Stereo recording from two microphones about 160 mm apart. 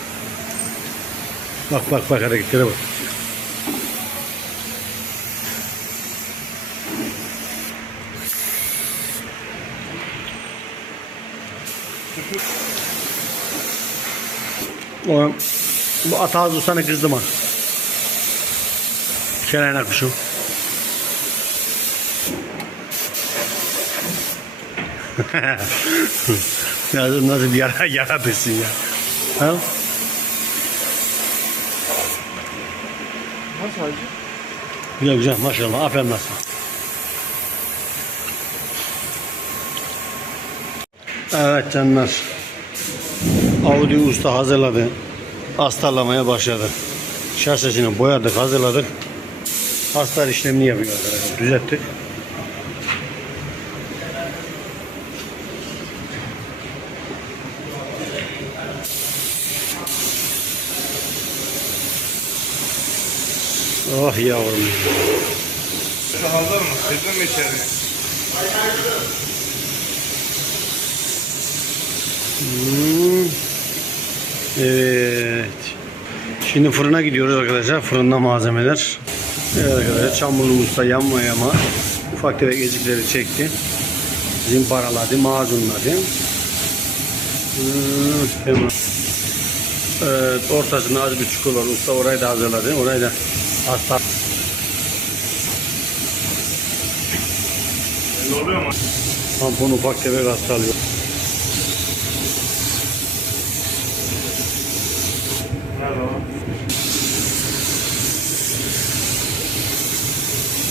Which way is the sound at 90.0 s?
5° right (ahead or behind).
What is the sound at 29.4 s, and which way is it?
Speech, 5° right (ahead or behind).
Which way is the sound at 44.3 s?
10° left (ahead or behind).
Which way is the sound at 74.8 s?
Centre (ahead or behind).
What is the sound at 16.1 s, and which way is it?
Speech, centre (ahead or behind).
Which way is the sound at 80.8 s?
Centre (ahead or behind).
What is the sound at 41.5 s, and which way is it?
Speech, 15° left (ahead or behind).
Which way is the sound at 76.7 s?
5° left (ahead or behind).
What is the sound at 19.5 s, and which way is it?
Speech, 10° left (ahead or behind).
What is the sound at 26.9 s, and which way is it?
Speech, 5° left (ahead or behind).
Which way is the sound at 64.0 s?
5° right (ahead or behind).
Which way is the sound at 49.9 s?
5° left (ahead or behind).